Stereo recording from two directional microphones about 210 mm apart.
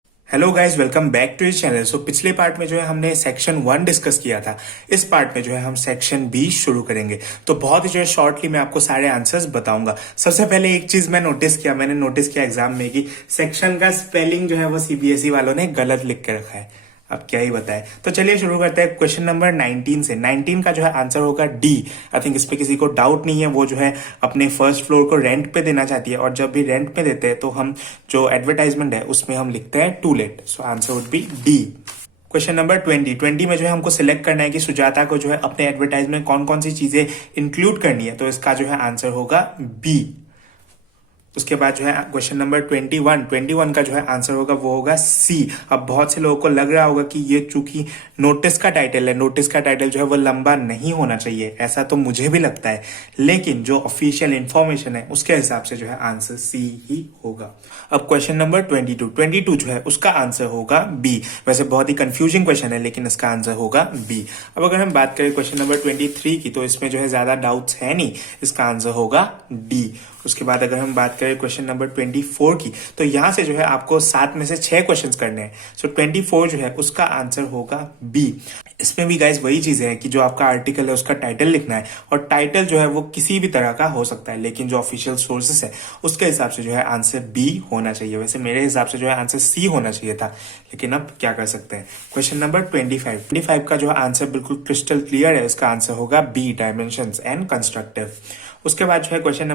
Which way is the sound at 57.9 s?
40° right (ahead or behind).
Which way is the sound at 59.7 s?
40° right (ahead or behind).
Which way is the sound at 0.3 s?
50° right (ahead or behind).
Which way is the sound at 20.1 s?
40° right (ahead or behind).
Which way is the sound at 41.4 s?
40° right (ahead or behind).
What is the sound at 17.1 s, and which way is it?
Speech, 45° right (ahead or behind).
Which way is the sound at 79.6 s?
40° right (ahead or behind).